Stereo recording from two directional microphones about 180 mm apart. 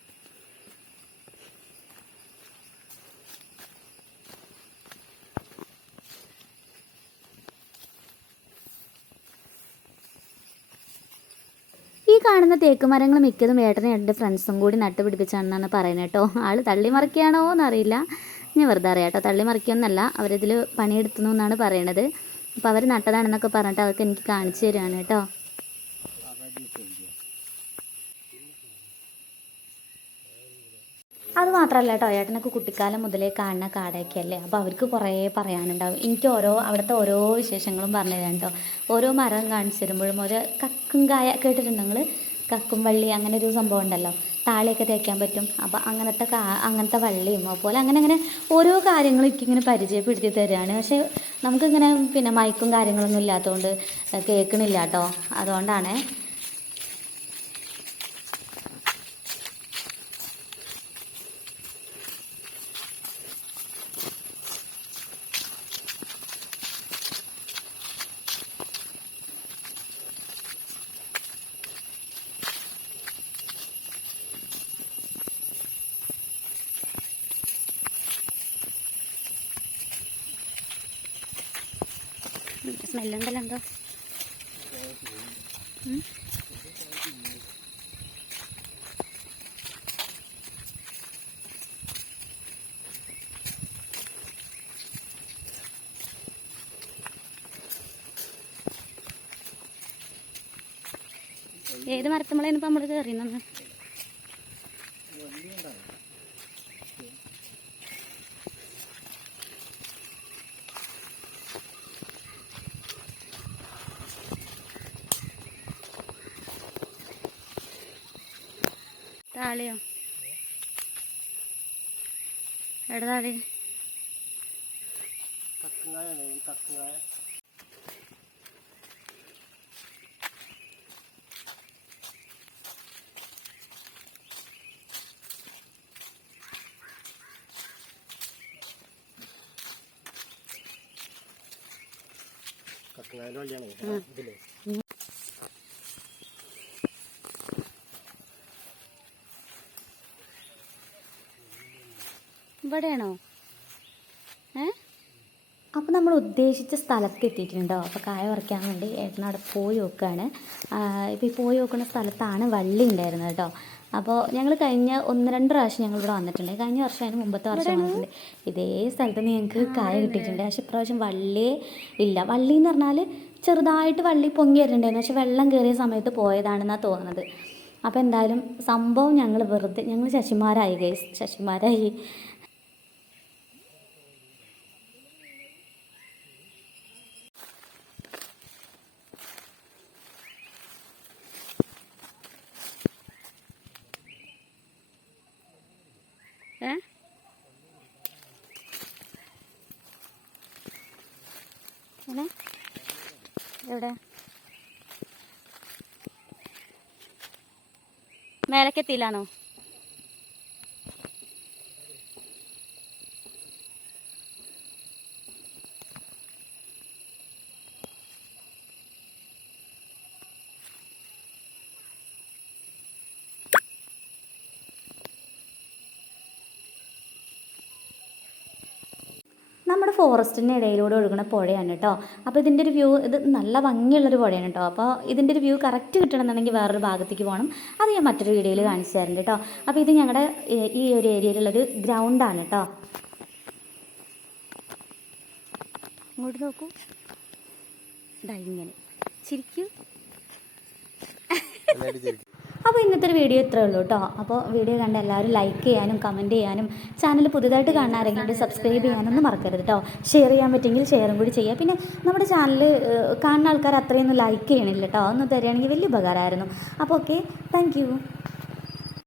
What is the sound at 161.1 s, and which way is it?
A woman's voice, 5° left (ahead or behind).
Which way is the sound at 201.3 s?
Centre (ahead or behind).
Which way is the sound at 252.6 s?
10° left (ahead or behind).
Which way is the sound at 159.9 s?
10° left (ahead or behind).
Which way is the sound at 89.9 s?
50° right (ahead or behind).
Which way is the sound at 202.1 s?
10° right (ahead or behind).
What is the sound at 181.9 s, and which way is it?
A woman's voice, 10° right (ahead or behind).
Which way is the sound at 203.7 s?
15° right (ahead or behind).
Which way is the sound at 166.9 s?
5° right (ahead or behind).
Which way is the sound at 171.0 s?
35° right (ahead or behind).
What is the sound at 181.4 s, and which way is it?
A woman's voice, 30° right (ahead or behind).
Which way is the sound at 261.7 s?
20° left (ahead or behind).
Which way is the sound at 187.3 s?
10° right (ahead or behind).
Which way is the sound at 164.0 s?
5° left (ahead or behind).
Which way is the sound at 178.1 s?
30° right (ahead or behind).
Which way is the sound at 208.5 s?
10° right (ahead or behind).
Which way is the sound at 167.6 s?
15° right (ahead or behind).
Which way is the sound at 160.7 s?
5° right (ahead or behind).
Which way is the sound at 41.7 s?
15° right (ahead or behind).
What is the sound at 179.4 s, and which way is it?
A woman's voice, 30° right (ahead or behind).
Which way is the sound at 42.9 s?
10° right (ahead or behind).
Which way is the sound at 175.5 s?
5° right (ahead or behind).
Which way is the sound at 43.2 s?
35° right (ahead or behind).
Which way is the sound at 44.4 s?
5° right (ahead or behind).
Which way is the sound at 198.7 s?
10° right (ahead or behind).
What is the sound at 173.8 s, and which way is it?
A woman's voice, centre (ahead or behind).